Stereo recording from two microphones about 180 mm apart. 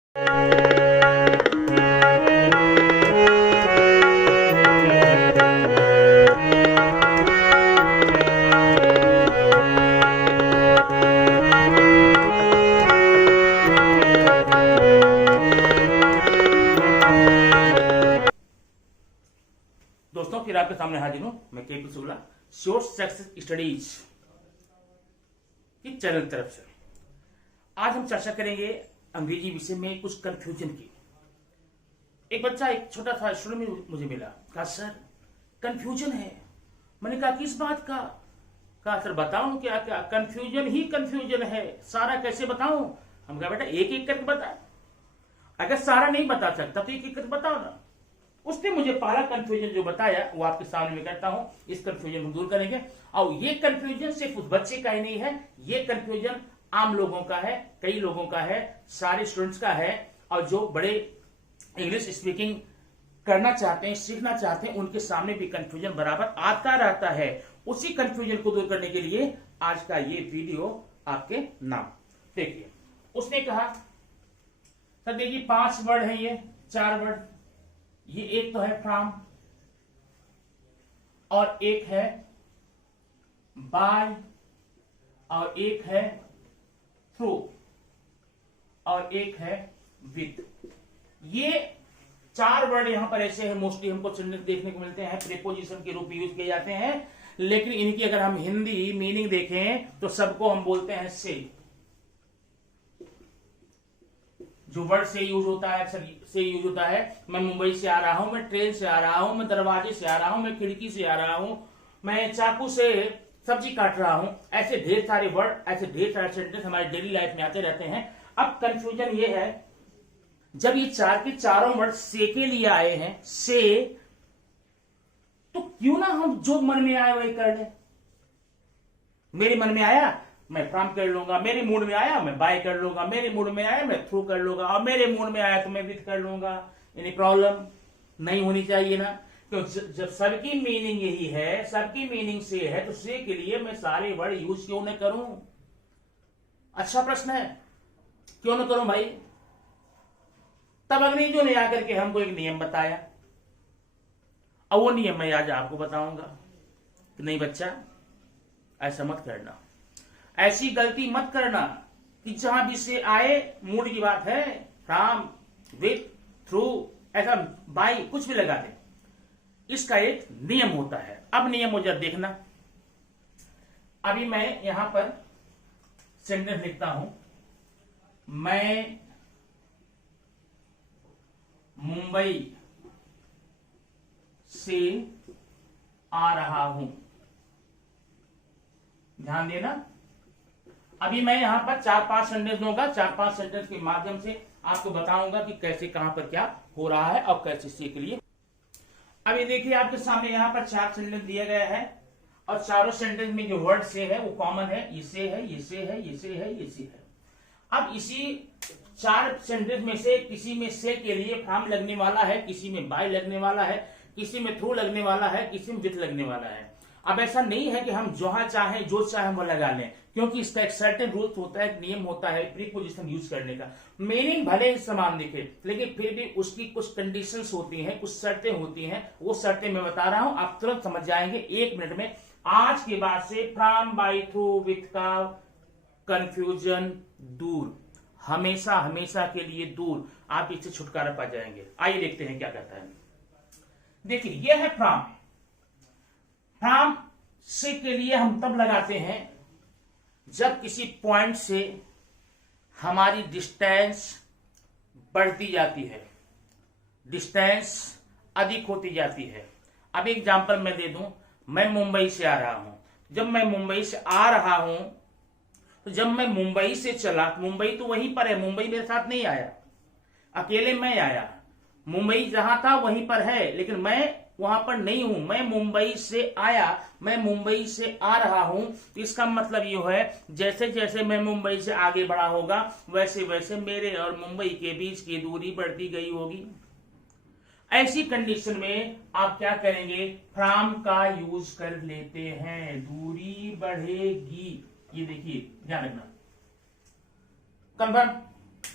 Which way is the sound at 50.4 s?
5° left (ahead or behind).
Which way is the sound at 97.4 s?
25° right (ahead or behind).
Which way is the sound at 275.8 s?
10° right (ahead or behind).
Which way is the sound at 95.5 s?
5° left (ahead or behind).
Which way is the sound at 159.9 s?
10° right (ahead or behind).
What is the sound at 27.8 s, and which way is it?
Speech, centre (ahead or behind).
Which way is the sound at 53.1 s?
20° left (ahead or behind).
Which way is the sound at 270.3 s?
10° right (ahead or behind).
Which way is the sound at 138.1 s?
20° left (ahead or behind).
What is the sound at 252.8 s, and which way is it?
Speech, centre (ahead or behind).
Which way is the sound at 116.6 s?
30° left (ahead or behind).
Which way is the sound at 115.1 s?
20° left (ahead or behind).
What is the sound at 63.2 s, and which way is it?
A woman's voice, 15° right (ahead or behind).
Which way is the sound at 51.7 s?
20° left (ahead or behind).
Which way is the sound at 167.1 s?
10° right (ahead or behind).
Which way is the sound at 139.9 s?
10° left (ahead or behind).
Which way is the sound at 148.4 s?
20° left (ahead or behind).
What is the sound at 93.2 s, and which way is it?
Speech, 30° left (ahead or behind).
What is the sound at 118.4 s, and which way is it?
Speech, 15° left (ahead or behind).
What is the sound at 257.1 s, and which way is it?
A man's voice, 15° left (ahead or behind).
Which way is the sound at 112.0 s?
20° left (ahead or behind).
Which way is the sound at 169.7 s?
15° right (ahead or behind).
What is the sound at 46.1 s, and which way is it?
Speech, 15° left (ahead or behind).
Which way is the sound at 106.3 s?
25° left (ahead or behind).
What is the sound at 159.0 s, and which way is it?
Speech, 5° right (ahead or behind).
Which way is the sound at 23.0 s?
5° left (ahead or behind).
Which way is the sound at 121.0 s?
15° right (ahead or behind).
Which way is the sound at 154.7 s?
5° right (ahead or behind).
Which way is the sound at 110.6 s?
35° left (ahead or behind).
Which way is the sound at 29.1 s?
15° left (ahead or behind).